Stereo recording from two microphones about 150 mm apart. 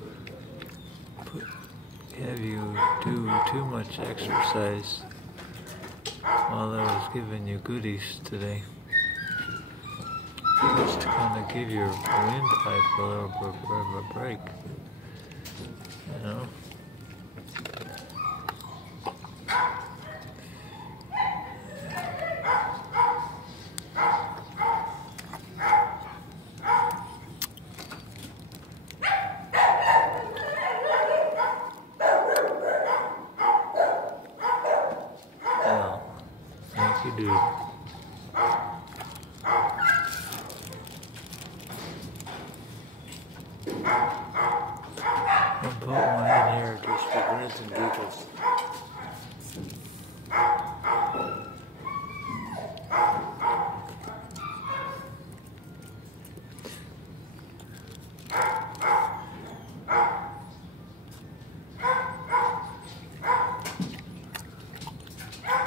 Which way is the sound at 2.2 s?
10° right (ahead or behind).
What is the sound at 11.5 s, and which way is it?
Speech, 5° right (ahead or behind).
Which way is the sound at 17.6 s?
30° right (ahead or behind).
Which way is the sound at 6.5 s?
10° right (ahead or behind).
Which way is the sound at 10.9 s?
15° right (ahead or behind).